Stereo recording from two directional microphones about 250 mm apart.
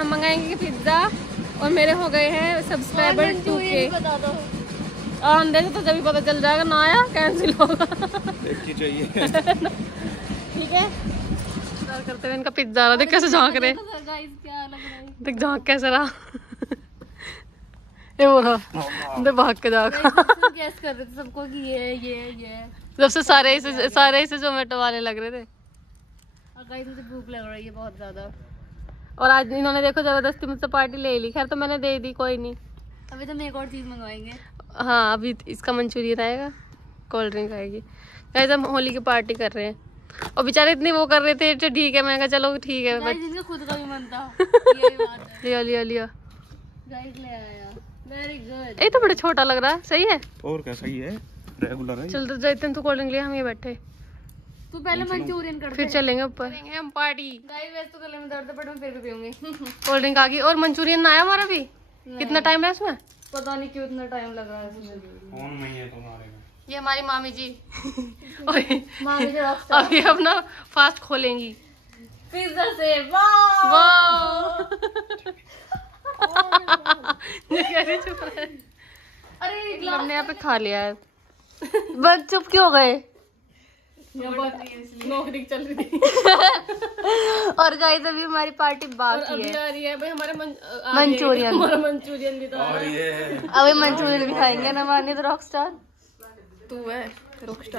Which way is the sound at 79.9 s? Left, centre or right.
Centre.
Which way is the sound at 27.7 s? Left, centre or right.
Centre.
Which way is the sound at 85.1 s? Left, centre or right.
Centre.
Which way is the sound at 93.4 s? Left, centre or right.
Centre.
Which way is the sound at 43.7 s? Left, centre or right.
Centre.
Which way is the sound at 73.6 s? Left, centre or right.
Centre.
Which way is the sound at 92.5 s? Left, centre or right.
Right.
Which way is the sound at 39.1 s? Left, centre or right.
Centre.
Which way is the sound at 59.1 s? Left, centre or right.
Centre.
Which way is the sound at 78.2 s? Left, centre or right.
Centre.